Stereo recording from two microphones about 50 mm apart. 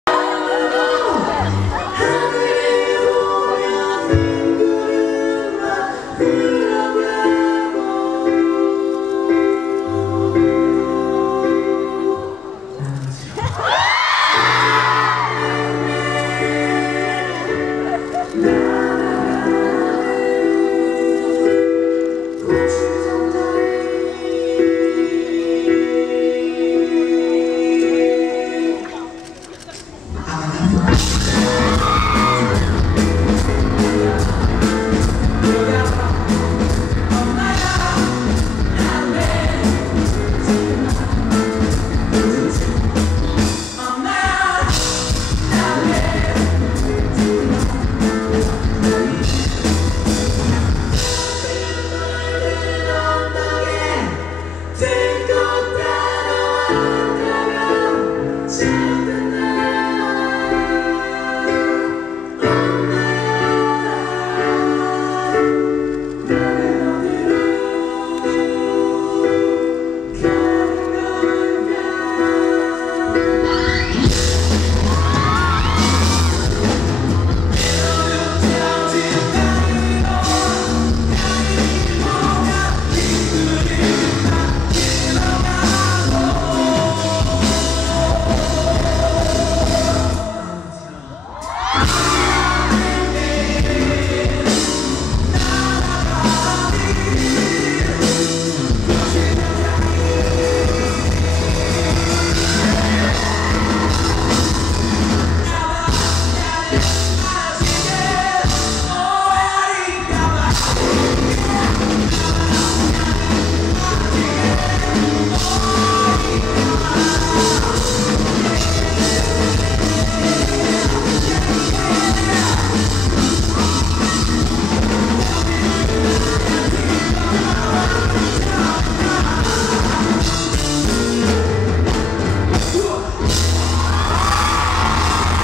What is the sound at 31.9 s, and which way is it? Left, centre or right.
Music, right.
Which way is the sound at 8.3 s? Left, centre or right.
Centre.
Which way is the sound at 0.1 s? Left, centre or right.
Centre.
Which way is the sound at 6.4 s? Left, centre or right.
Centre.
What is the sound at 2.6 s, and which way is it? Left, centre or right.
Choir, centre.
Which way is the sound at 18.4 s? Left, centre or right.
Centre.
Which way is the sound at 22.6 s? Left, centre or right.
Centre.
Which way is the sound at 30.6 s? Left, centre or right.
Centre.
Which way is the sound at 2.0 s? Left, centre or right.
Centre.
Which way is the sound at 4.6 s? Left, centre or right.
Centre.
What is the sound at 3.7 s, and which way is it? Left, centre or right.
Music, centre.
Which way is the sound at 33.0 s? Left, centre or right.
Centre.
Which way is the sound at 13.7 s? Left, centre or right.
Right.